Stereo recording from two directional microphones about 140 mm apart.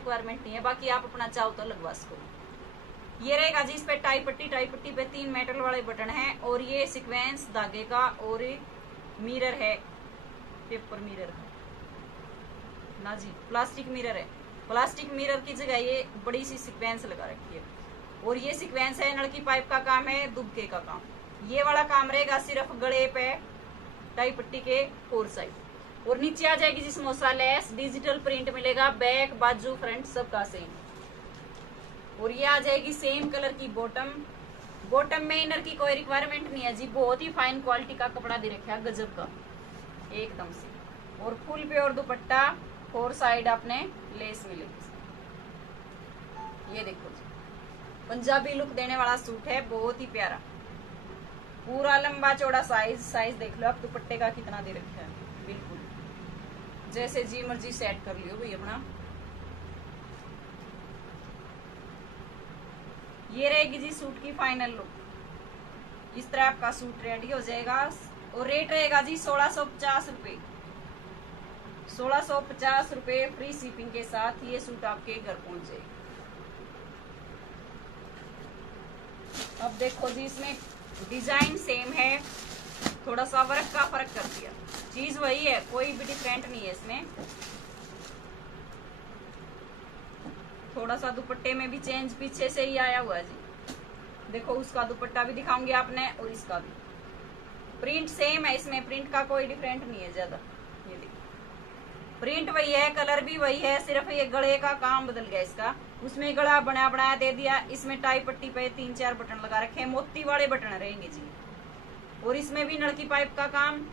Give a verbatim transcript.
Requirement नहीं है, बाकी आप अपना चाहो तो लगवा सको। ये रहेगा जी, इस पे टाई पट्टी, टाई पट्टी पे तीन मेटल वाले बटन हैं और ये सीक्वेंस धागे का और मिरर है, पेपर मिरर है ना जी, प्लास्टिक मिरर है। प्लास्टिक मिरर की जगह ये बड़ी सी सीक्वेंस लगा रखी है और ये सीक्वेंस है नलकी पाइप का काम है, दुबके का काम। ये वाला काम रहेगा सिर्फ गले पे टाई पट्टी के फोर साइड। और नीचे आ जाएगी जी समोसा लेस, डिजिटल प्रिंट मिलेगा, बैक बाजू फ्रंट सबका सेम। और ये आ जाएगी सेम कलर की बॉटम। बॉटम में इनर की कोई रिक्वायरमेंट नहीं है जी, बहुत ही फाइन क्वालिटी का कपड़ा दे रखा है, गजब का एकदम से। और फुल प्योर दुपट्टा, फोर साइड आपने लेस मिलेगी। ये देखो जी, पंजाबी लुक देने वाला सूट है, बहुत ही प्यारा, पूरा लंबा चौड़ा साइज। साइज देख लो आप दुपट्टे का कितना दे रखा है, बिल्कुल जैसे जी मर्जी सेट कर लियो भाई अपना। ये रहेगी जी सूट की फाइनल लुक। इस तरह आपका सूट रेडी हो जाएगा और रेट रहेगा जी सोलह सौ पचास रुपए सोलह सौ पचास रुपए फ्री शिपिंग के साथ ये सूट आपके घर पहुंच जाएगा। अब देखो जी, इसमें डिजाइन सेम है, थोड़ा सा वर्क का फर्क कर दिया, चीज वही है, कोई भी डिफरेंट नहीं है इसमें। थोड़ा सा दुपट्टे में भी चेंज पीछे से ही आया हुआ है जी। देखो उसका दुपट्टा भी दिखाऊंगी आपने और इसका भी। प्रिंट सेम है इसमें, प्रिंट का कोई डिफरेंट नहीं है ज्यादा। ये देखो प्रिंट वही है, कलर भी वही है, सिर्फ ये गले का काम बदल गया इसका। उसमें गला बना बनाया दे दिया, इसमें टाई पट्टी पे तीन चार बटन लगा रखे हैं, मोती वाले बटन रहेंगे जी। और इसमें भी नलकी पाइप का काम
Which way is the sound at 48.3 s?
5° right (ahead or behind).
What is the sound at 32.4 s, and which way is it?
A woman's voice, 15° right (ahead or behind).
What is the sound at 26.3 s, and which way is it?
A woman's voice, 15° right (ahead or behind).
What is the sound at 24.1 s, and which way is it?
A woman's voice, 10° right (ahead or behind).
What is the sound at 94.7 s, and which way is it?
A woman's voice, 15° right (ahead or behind).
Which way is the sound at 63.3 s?
5° right (ahead or behind).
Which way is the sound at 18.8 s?
5° right (ahead or behind).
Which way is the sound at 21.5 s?
10° right (ahead or behind).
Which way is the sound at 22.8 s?
10° right (ahead or behind).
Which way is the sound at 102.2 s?
Centre (ahead or behind).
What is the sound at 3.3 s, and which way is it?
A woman's voice, 10° right (ahead or behind).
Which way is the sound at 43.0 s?
5° right (ahead or behind).